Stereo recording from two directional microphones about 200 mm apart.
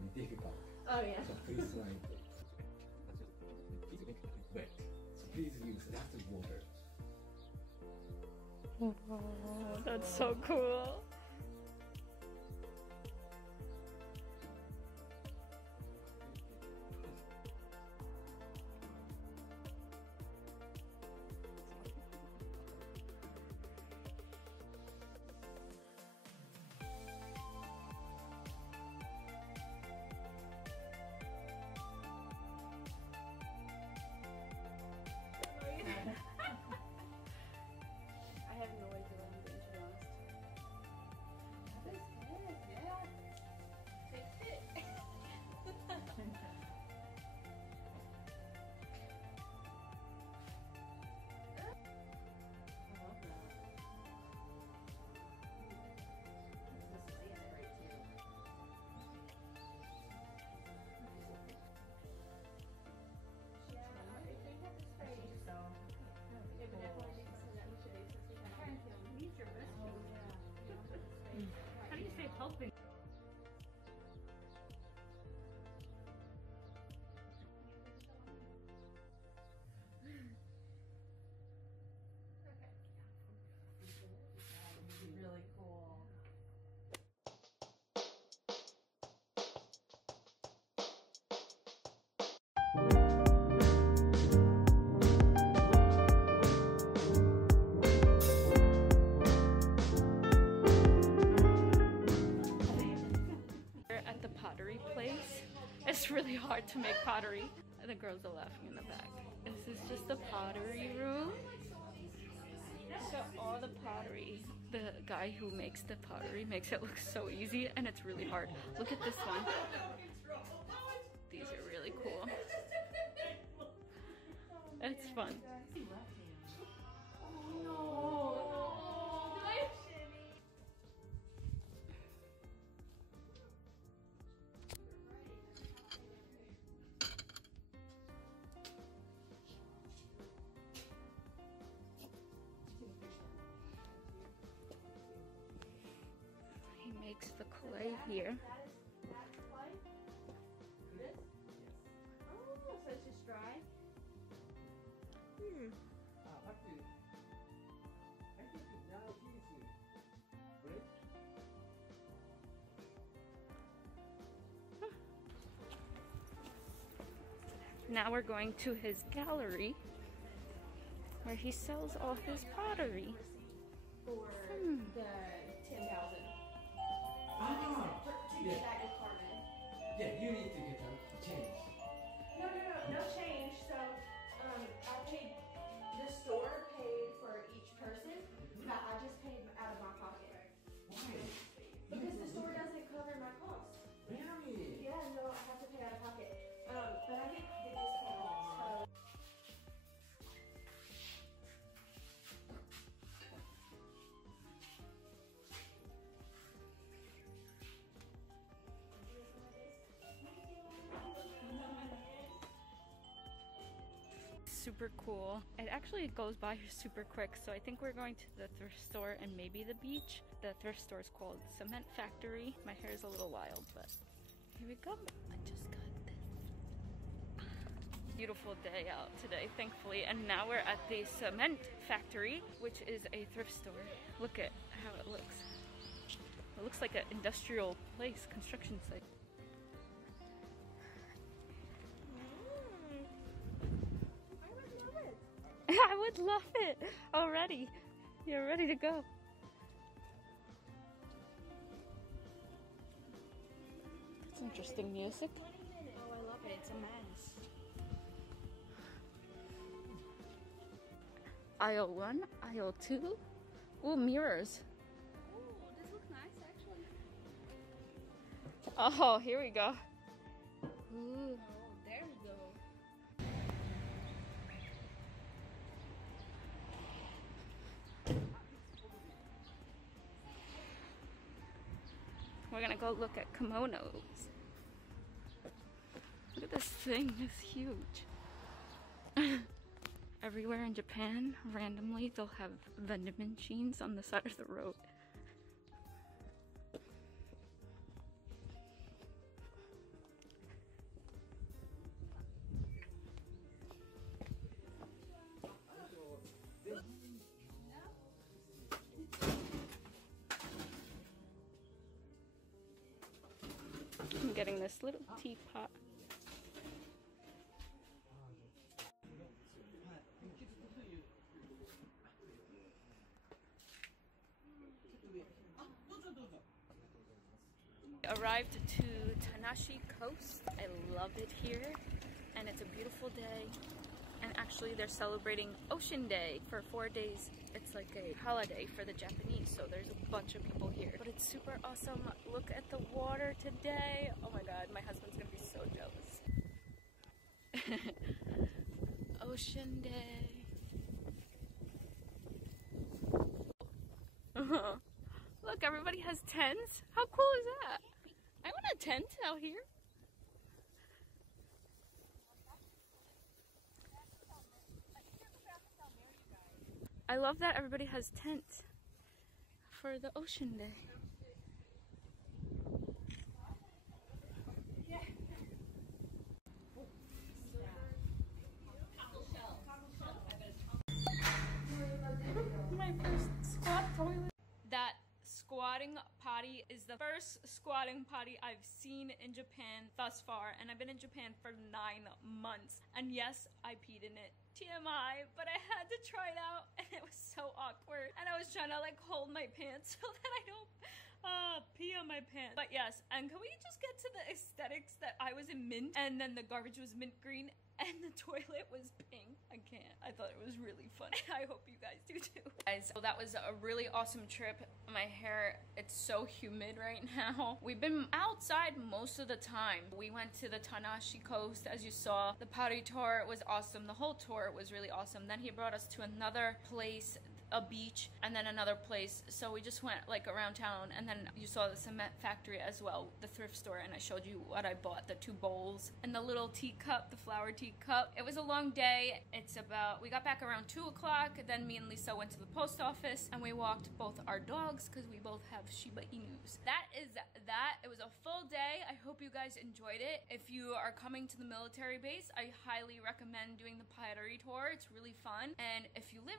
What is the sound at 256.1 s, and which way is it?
Music, 45° left (ahead or behind).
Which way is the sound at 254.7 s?
30° left (ahead or behind).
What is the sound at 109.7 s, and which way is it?
A woman's voice, 10° right (ahead or behind).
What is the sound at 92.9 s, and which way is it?
Music, centre (ahead or behind).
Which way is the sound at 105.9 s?
Centre (ahead or behind).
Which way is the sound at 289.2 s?
Centre (ahead or behind).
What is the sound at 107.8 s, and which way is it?
Speech, 5° right (ahead or behind).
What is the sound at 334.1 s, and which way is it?
Speech, 10° left (ahead or behind).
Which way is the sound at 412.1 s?
5° left (ahead or behind).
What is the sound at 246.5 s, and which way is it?
Speech, 15° left (ahead or behind).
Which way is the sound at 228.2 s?
Centre (ahead or behind).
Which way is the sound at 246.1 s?
5° right (ahead or behind).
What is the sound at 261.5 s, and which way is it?
A woman's voice, 15° left (ahead or behind).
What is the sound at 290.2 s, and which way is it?
A woman's voice, centre (ahead or behind).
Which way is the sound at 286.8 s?
10° left (ahead or behind).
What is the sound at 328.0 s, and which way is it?
Speech, centre (ahead or behind).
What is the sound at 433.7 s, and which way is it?
A woman's voice, centre (ahead or behind).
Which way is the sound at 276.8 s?
40° left (ahead or behind).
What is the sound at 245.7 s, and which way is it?
Music, 10° left (ahead or behind).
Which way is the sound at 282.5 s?
Centre (ahead or behind).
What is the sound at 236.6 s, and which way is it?
Speech, 5° left (ahead or behind).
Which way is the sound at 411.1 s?
5° left (ahead or behind).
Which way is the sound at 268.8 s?
20° left (ahead or behind).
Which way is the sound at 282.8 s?
15° left (ahead or behind).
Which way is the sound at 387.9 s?
5° left (ahead or behind).